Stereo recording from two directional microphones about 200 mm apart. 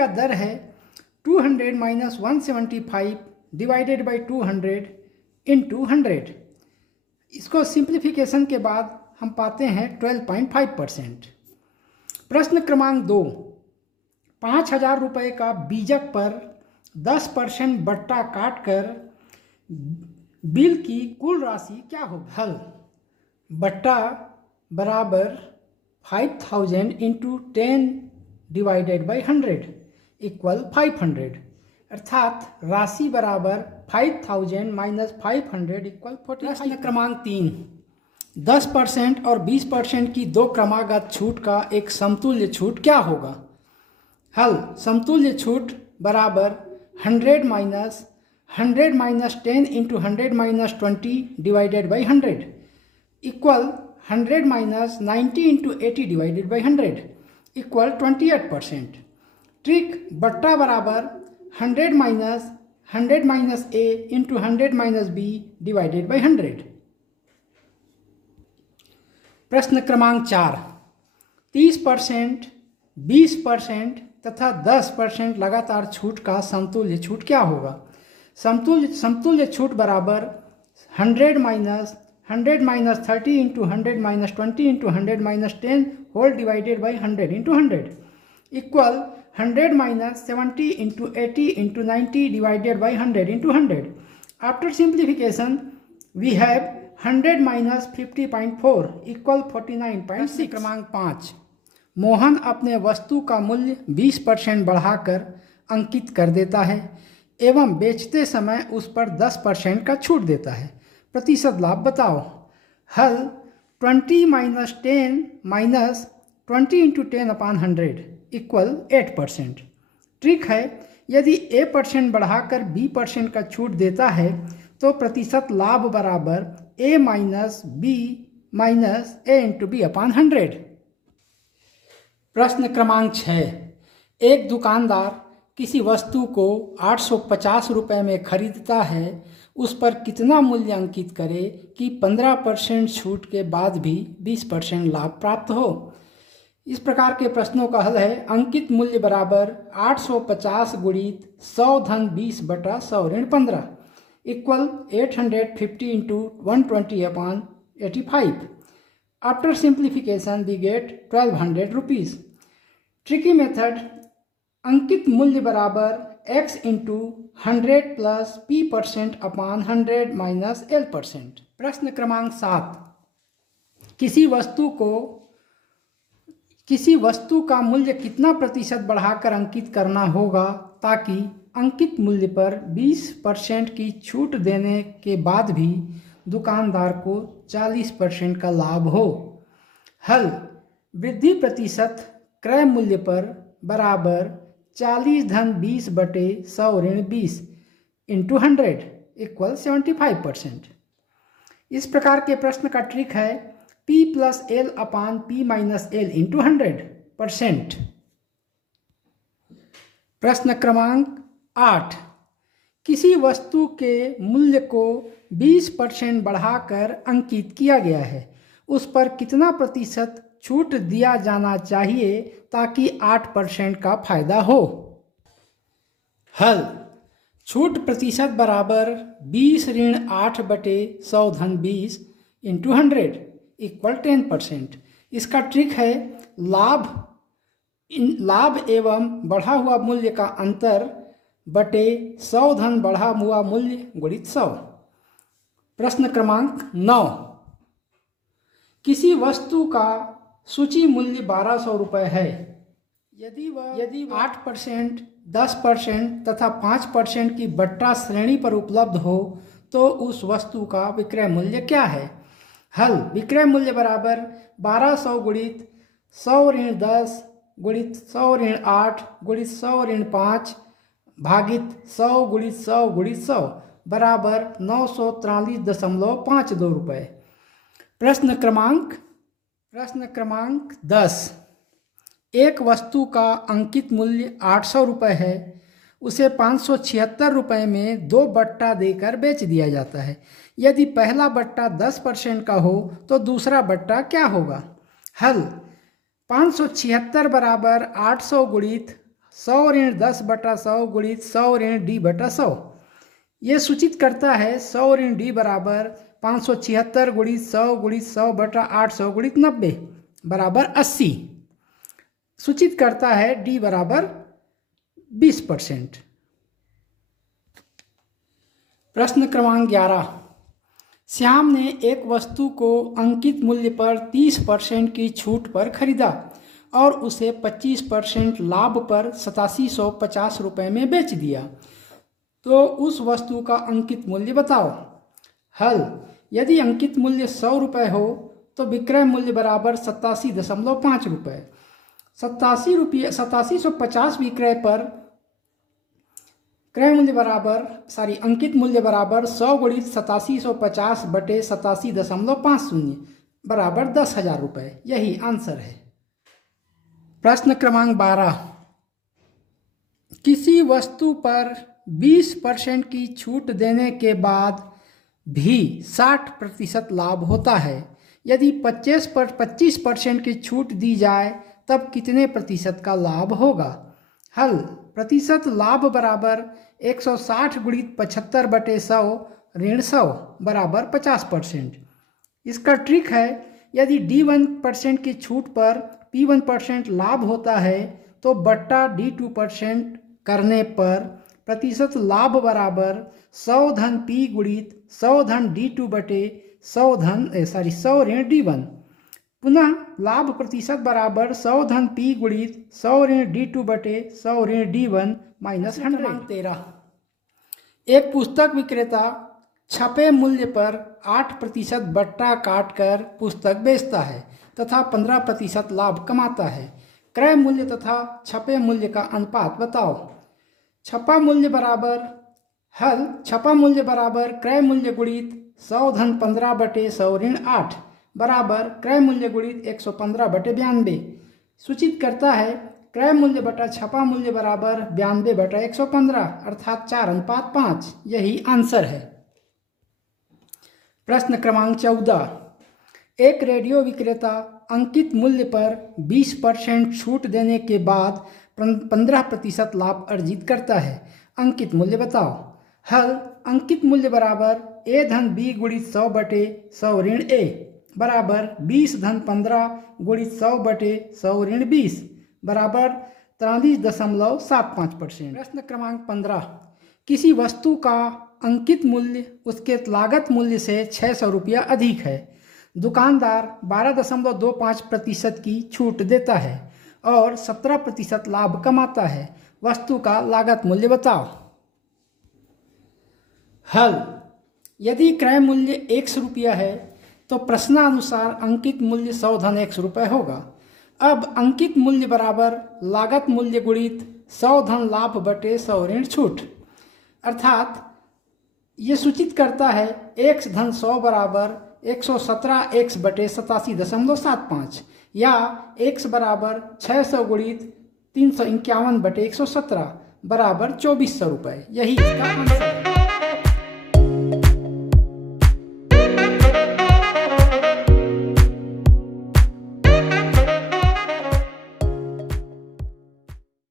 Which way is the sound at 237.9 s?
35° left (ahead or behind).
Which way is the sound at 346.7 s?
35° left (ahead or behind).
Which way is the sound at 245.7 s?
30° left (ahead or behind).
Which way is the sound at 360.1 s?
50° left (ahead or behind).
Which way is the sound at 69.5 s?
40° left (ahead or behind).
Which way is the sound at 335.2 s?
35° left (ahead or behind).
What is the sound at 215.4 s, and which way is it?
Speech, 45° left (ahead or behind).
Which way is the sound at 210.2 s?
45° left (ahead or behind).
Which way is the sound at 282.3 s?
50° left (ahead or behind).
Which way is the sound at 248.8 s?
30° left (ahead or behind).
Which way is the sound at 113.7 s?
45° left (ahead or behind).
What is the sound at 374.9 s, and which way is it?
Speech, 45° left (ahead or behind).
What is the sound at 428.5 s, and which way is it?
A woman's voice, 35° left (ahead or behind).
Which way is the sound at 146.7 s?
35° left (ahead or behind).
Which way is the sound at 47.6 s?
35° left (ahead or behind).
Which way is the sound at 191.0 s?
40° left (ahead or behind).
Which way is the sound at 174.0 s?
40° left (ahead or behind).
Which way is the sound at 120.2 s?
45° left (ahead or behind).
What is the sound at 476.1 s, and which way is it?
A man's voice, 40° left (ahead or behind).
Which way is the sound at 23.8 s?
30° left (ahead or behind).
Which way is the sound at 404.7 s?
40° left (ahead or behind).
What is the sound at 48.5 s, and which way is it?
A woman's voice, 35° left (ahead or behind).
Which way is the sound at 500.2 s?
35° left (ahead or behind).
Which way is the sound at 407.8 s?
35° left (ahead or behind).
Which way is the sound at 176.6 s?
40° left (ahead or behind).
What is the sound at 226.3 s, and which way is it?
A woman's voice, 35° left (ahead or behind).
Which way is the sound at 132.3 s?
25° left (ahead or behind).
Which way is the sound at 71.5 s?
40° left (ahead or behind).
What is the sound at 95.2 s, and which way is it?
Speech, 35° left (ahead or behind).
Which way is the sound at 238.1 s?
35° left (ahead or behind).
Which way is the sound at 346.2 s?
35° left (ahead or behind).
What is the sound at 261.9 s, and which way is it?
Speech, 40° left (ahead or behind).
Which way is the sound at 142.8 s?
30° left (ahead or behind).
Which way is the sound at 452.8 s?
45° left (ahead or behind).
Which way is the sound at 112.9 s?
45° left (ahead or behind).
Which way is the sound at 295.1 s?
55° left (ahead or behind).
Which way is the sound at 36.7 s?
35° left (ahead or behind).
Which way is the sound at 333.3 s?
35° left (ahead or behind).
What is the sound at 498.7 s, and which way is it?
A man's voice, 35° left (ahead or behind).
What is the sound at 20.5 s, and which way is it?
A woman's voice, 35° left (ahead or behind).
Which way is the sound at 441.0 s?
40° left (ahead or behind).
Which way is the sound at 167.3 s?
30° left (ahead or behind).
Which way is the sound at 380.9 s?
45° left (ahead or behind).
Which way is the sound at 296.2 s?
55° left (ahead or behind).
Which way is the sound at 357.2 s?
50° left (ahead or behind).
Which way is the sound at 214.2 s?
40° left (ahead or behind).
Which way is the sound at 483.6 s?
30° left (ahead or behind).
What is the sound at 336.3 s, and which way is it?
A woman's voice, 35° left (ahead or behind).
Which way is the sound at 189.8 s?
40° left (ahead or behind).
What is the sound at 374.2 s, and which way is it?
Sigh, 50° left (ahead or behind).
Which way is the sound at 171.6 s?
45° left (ahead or behind).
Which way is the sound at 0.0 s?
40° left (ahead or behind).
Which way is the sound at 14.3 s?
40° left (ahead or behind).